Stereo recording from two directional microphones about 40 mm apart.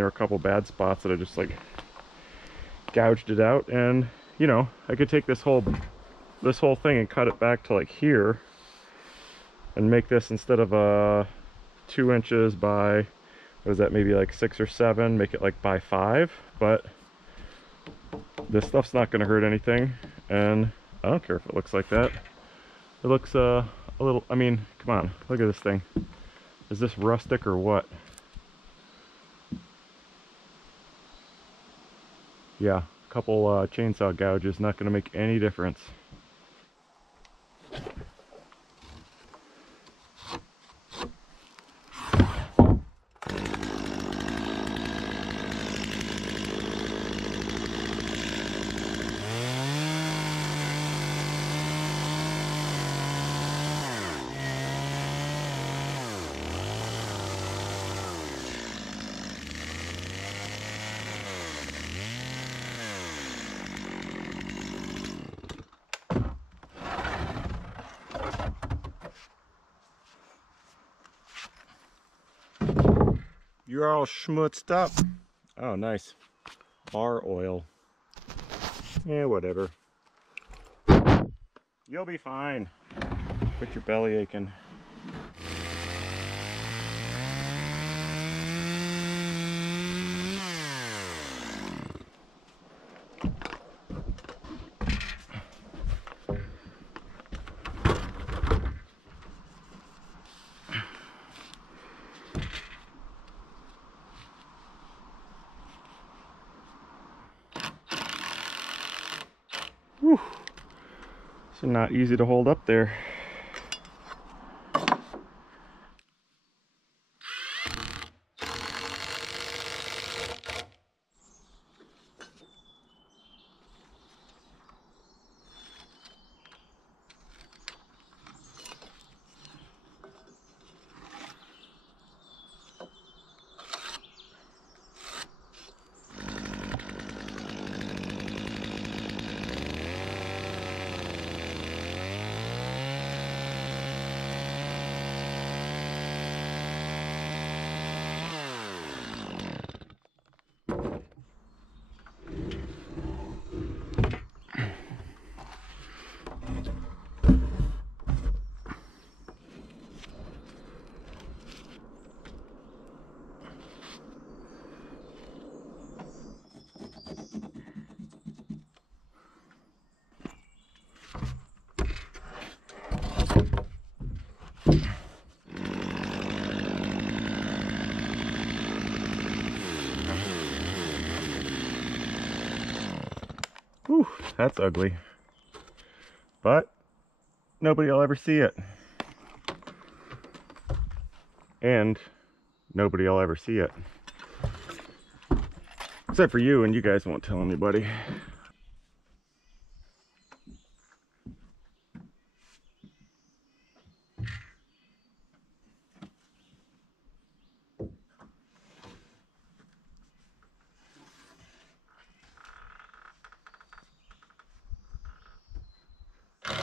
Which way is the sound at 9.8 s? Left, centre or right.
Right.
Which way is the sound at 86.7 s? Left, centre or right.
Centre.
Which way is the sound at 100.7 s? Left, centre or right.
Right.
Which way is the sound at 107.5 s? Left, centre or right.
Right.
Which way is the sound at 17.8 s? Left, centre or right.
Right.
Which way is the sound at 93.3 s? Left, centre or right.
Centre.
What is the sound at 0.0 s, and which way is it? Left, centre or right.
Speech, right.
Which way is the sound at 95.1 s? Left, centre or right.
Centre.